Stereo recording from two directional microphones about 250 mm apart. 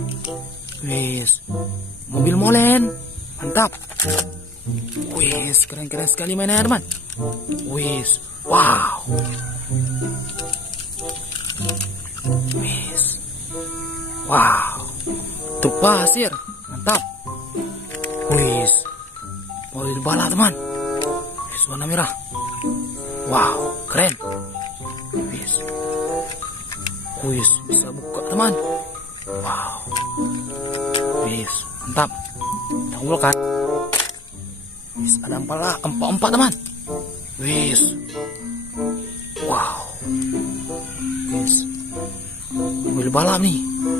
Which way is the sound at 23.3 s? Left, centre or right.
Centre.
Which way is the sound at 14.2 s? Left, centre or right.
Centre.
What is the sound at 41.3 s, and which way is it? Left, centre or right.
Music, centre.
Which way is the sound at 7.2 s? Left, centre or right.
Centre.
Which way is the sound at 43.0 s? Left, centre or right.
Centre.